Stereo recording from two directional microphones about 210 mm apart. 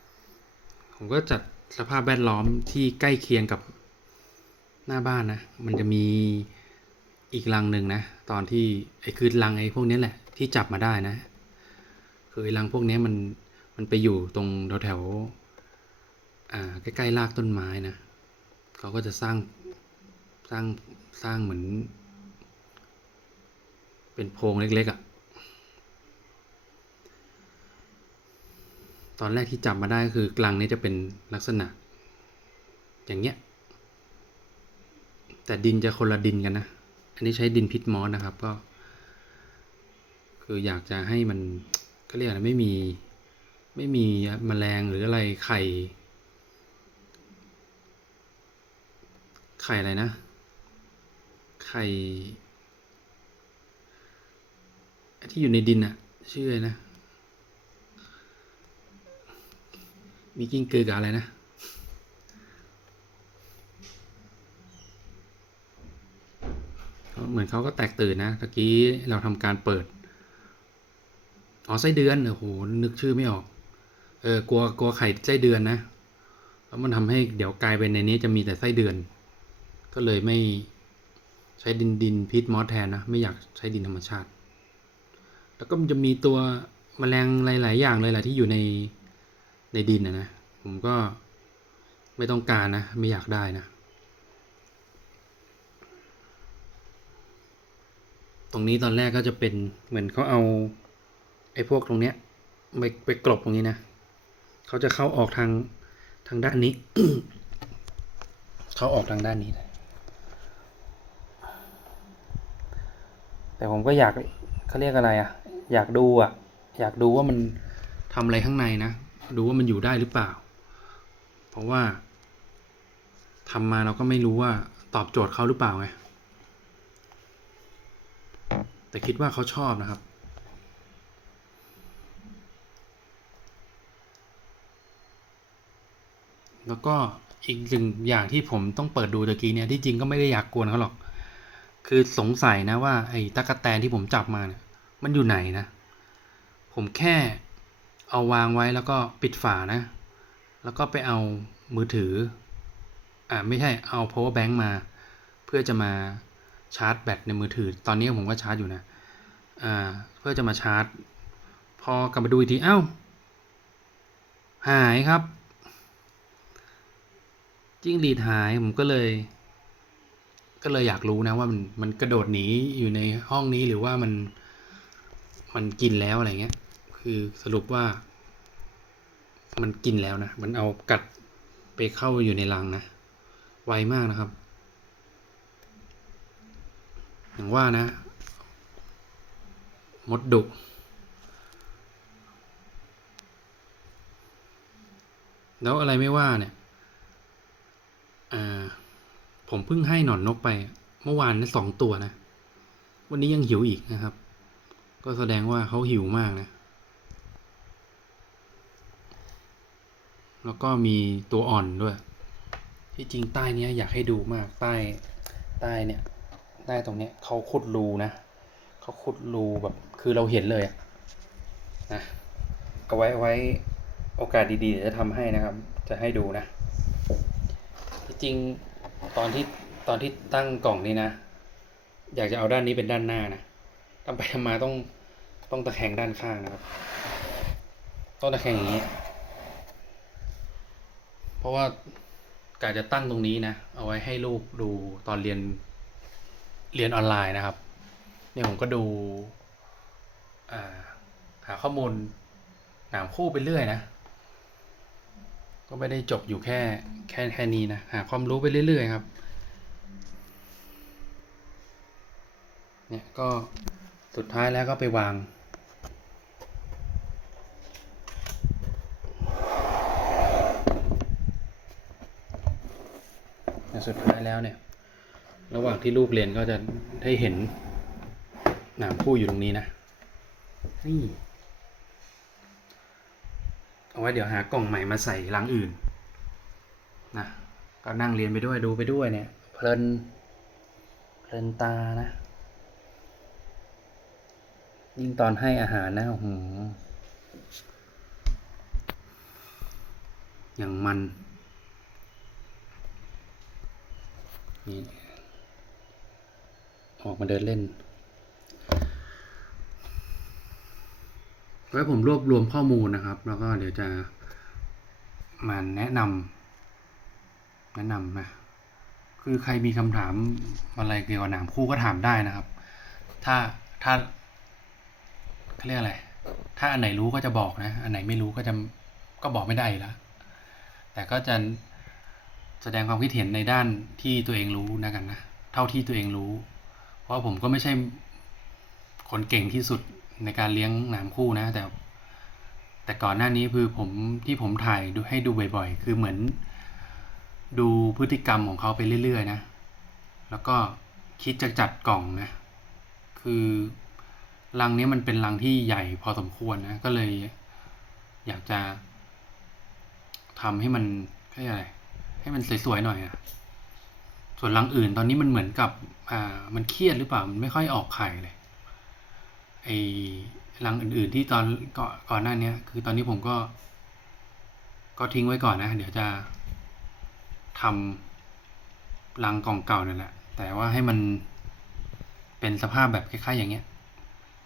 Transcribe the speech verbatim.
ผมก็จัดสภาพแวดล้อมที่ใกล้เคียงกับหน้าบ้านนะมันจะมีอีกรังหนึ่งนะตอนที่ไอ้คือรังไอ้พวกนี้แหละที่จับมาได้นะคือไอ้รังพวกนี้มันมันไปอยู่ตรงแถวๆอ่าใกล้ๆรากต้นไม้นะเขาก็จะสร้างสร้างสร้างเหมือนเป็นโพรงเล็กๆอ่ะตอนแรกที่จับมาได้ก็คือกรังนี้จะเป็นลักษณะอย่างเงี้ยแต่ดินจะคนละดินกันนะอันนี้ใช้ดินพิษมอสนะครับก็คืออยากจะให้มันก็เรียกอะไรไม่มีไม่มีแมลงหรืออะไรไข่ไข่อะไรนะไข่ที่อยู่ในดินอะชื่ออะไรนะมีกิ้งกือกับอะไรนะเหมือนเขาก็แตกตื่นนะตะกี้เราทำการเปิดอ๋อไส้เดือนโอ้โหนึกชื่อไม่ออกเออกลัวกลัวไข่ไส้เดือนนะแล้วมันทำให้เดี๋ยวกลายเป็นในนี้จะมีแต่ไส้เดือนก็เลยไม่ใช้ดินดินพิษมอสแทนนะไม่อยากใช้ดินธรรมชาติแล้วก็มันจะมีตัวแมลงหลายๆอย่างเลยแหละที่อยู่ในในดินนะนะผมก็ไม่ต้องการนะไม่อยากได้นะตรงนี้ตอนแรกก็จะเป็นเหมือนเขาเอาไอ้พวกตรงเนี้ยไปไปกลบตรงนี้นะเขาจะเข้าออกทางทางด้านนี้ เขาออกทางด้านนี้แต่ผมก็อยากเขาเรียกอะไรอ่ะอยากดูอ่ะอยากดูว่ามันทำอะไรข้างในนะดูว่ามันอยู่ได้หรือเปล่าเพราะว่าทำมาเราก็ไม่รู้ว่าตอบโจทย์เขาหรือเปล่าไงแต่คิดว่าเขาชอบนะครับแล้วก็อีกหนึ่งอย่างที่ผมต้องเปิดดูตะกี้เนี่ยที่จริงก็ไม่ได้อยากกวนเขาหรอกคือสงสัยนะว่าไอ้ตั๊กแตนที่ผมจับมาเนี่ยมันอยู่ไหนนะผมแค่เอาวางไว้แล้วก็ปิดฝานะแล้วก็ไปเอามือถืออ่าไม่ใช่เอา power bank มาเพื่อจะมาชาร์จแบตในมือถือตอนนี้ผมก็ชาร์จอยู่นะอ่าเพื่อจะมาชาร์จพอกลับมาดูอีกทีเอ้าหายครับจิ้งหรีดหายผมก็เลยก็เลยอยากรู้นะว่ามันมันกระโดดหนีอยู่ในห้องนี้หรือว่ามันมันกินแล้วอะไรเงี้ยคือสรุปว่ามันกินแล้วนะมันเอากัดไปเข้าอยู่ในรังนะไวมากนะครับอย่างว่านะมดดุแล้วอะไรไม่ว่าเนี่ย อ่าผมเพิ่งให้หนอนนกไปเมื่อวานนะสองตัวนะวันนี้ยังหิวอีกนะครับก็แสดงว่าเขาหิวมากนะแล้วก็มีตัวอ่อนด้วยที่จริงใต้นี้อยากให้ดูมากใต้ใต้เนี่ยใต้ตรงเนี้ยเขาขุดรูนะเขาขุดรูแบบคือเราเห็นเลยนะเอาไว้เอาไว้โอกาสดีๆจะทำให้นะครับจะให้ดูนะที่จริงตอนที่ตอนที่ตั้งกล่องนี้นะอยากจะเอาด้านนี้เป็นด้านหน้านะทำไปทำมาต้องต้องตะแคงด้านข้างนะครับต้องตะแคงอย่างนี้เพราะว่ากะจะตั้งตรงนี้นะเอาไว้ให้ลูกดูตอนเรียนเรียนออนไลน์นะครับเนี่ยผมก็ดูอ่าหาข้อมูลหนามคู่ไปเรื่อยนะก็ไม่ได้จบอยู่แค่แค่แค่นี้นะหาความรู้ไปเรื่อยๆครับเนี่ยก็สุดท้ายแล้วก็ไปวางสุดท้ายแล้วเนี่ยระหว่างที่ลูกเรียนก็จะได้เห็นหนามคู่อยู่ตรงนี้นะนี่เอาไว้เดี๋ยวหากล่องใหม่มาใส่หลังอื่นนะก็นั่งเรียนไปด้วยดูไปด้วยเนี่ยเพลินเพลินตานะยิ่งตอนให้อาหารนะโอ้โหอย่างมันนี่ออกมาเดินเล่นไว้ผมรวบรวมข้อมูลนะครับแล้วก็เดี๋ยวจะมาแนะนำแนะนำนะคือใครมีคำถามอะไรเกี่ยวกับหนามคู่ก็ถามได้นะครับถ้าถ้าเขาเรียกอะไรถ้าอันไหนรู้ก็จะบอกนะอันไหนไม่รู้ก็จะก็บอกไม่ได้แล้วแต่ก็จะแสดงความคิดเห็นในด้านที่ตัวเองรู้นะกันนะเท่าที่ตัวเองรู้เพราะผมก็ไม่ใช่คนเก่งที่สุดในการเลี้ยงหนามคู่นะแต่แต่ก่อนหน้านี้คือผมที่ผมถ่ายดูให้ดูบ่อยๆคือเหมือนดูพฤติกรรมของเขาไปเรื่อยๆนะแล้วก็คิดจะจัดกล่องนะคือรังนี้มันเป็นรังที่ใหญ่พอสมควรนะก็เลยอยากจะทำให้มันให้อะไรให้มันสวยๆหน่อยอ่ะส่วนรังอื่นตอนนี้มันเหมือนกับอ่ามันเครียดหรือเปล่ามันไม่ค่อยออกไข่เลยไอ้รังอื่นๆที่ตอนก่อนก่อนหน้านี้คือตอนนี้ผมก็ก็ทิ้งไว้ก่อนนะเดี๋ยวจะทำรังกล่องเก่านั่นแหละแต่ว่าให้มันเป็นสภาพแบบคล้ายๆอย่างเงี้ย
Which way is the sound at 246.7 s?
Centre (ahead or behind).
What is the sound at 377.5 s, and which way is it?
Speech, 5° left (ahead or behind).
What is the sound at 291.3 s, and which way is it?
Speech, 10° left (ahead or behind).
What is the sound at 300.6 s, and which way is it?
Speech, 10° left (ahead or behind).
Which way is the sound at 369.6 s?
5° left (ahead or behind).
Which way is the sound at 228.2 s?
Centre (ahead or behind).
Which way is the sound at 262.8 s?
5° left (ahead or behind).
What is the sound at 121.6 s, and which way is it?
Speech, 10° right (ahead or behind).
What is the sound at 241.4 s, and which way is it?
Speech, centre (ahead or behind).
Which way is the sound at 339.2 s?
5° left (ahead or behind).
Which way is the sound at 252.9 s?
5° right (ahead or behind).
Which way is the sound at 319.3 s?
5° left (ahead or behind).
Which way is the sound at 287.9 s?
10° left (ahead or behind).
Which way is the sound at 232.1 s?
5° left (ahead or behind).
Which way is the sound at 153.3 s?
10° right (ahead or behind).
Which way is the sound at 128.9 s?
15° right (ahead or behind).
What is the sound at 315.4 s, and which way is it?
Speech, 5° left (ahead or behind).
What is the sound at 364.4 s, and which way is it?
Speech, 5° left (ahead or behind).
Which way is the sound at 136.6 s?
25° right (ahead or behind).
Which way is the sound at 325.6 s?
5° left (ahead or behind).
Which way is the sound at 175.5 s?
20° right (ahead or behind).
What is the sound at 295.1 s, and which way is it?
Speech, 5° left (ahead or behind).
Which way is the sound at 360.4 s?
5° left (ahead or behind).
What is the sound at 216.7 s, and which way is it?
Speech, centre (ahead or behind).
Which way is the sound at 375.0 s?
5° left (ahead or behind).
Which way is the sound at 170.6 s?
10° right (ahead or behind).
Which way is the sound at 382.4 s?
Centre (ahead or behind).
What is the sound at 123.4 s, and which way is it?
Speech, 10° right (ahead or behind).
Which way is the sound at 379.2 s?
5° left (ahead or behind).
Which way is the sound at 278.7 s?
5° left (ahead or behind).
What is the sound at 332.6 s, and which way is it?
A man's voice, 5° left (ahead or behind).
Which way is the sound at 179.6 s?
25° right (ahead or behind).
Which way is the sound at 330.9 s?
5° left (ahead or behind).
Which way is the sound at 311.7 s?
Centre (ahead or behind).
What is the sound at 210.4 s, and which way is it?
Speech, 25° right (ahead or behind).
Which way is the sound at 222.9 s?
Centre (ahead or behind).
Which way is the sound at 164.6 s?
5° right (ahead or behind).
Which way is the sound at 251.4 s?
5° right (ahead or behind).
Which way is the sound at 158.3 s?
15° right (ahead or behind).